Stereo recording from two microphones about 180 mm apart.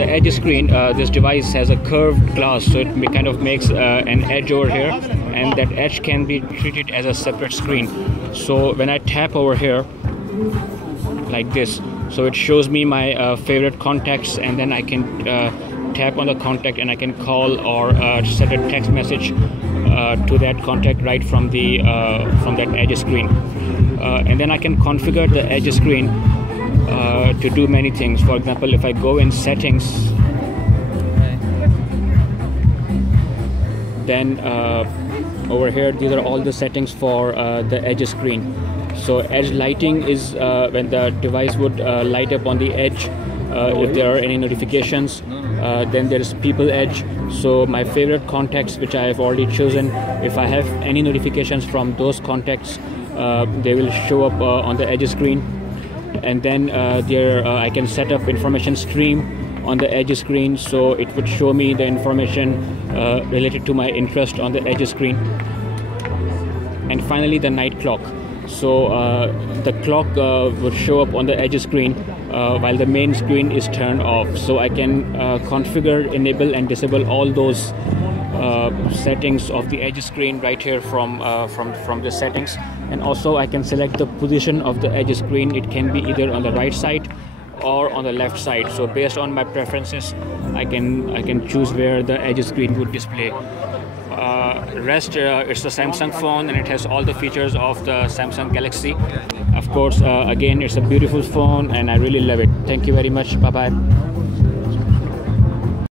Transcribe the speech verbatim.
edge screen, uh, this device has a curved glass, so it kind of makes uh, an edge over here, and that edge can be treated as a separate screen. So when I tap over here like this, so it shows me my uh, favorite contacts, and then I can uh, tap on the contact and I can call or uh, set a text message uh, to that contact right from the uh, from that edge screen. Uh, and then I can configure the edge screen uh, to do many things. For example, if I go in settings, then uh, over here these are all the settings for uh, the edge screen. So edge lighting is uh, when the device would uh, light up on the edge uh, if there are any notifications. Uh, then there is people edge, so my favorite contacts which I have already chosen, if I have any notifications from those contacts, uh, they will show up uh, on the edge screen. And then uh, there uh, I can set up information stream on the edge screen, so it would show me the information uh, related to my interest on the edge screen. And finally the night clock. So uh, the clock uh, would show up on the edge screen uh, while the main screen is turned off. So I can uh, configure, enable and disable all those uh, settings of the edge screen right here from uh, from from the settings. And also I can select the position of the edge screen. It can be either on the right side or on the left side. So based on my preferences, I can I can choose where the edge screen would display. Uh, rest uh, it's a Samsung phone, and it has all the features of the Samsung Galaxy. Of course, uh, again, it's a beautiful phone and I really love it. Thank you very much. Bye bye.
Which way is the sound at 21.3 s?
45° left (ahead or behind).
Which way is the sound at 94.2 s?
40° left (ahead or behind).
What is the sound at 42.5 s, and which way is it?
Speech, 35° left (ahead or behind).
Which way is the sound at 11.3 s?
45° left (ahead or behind).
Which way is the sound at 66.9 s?
35° left (ahead or behind).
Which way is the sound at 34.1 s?
35° left (ahead or behind).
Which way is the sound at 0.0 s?
50° left (ahead or behind).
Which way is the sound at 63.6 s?
35° left (ahead or behind).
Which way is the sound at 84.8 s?
30° left (ahead or behind).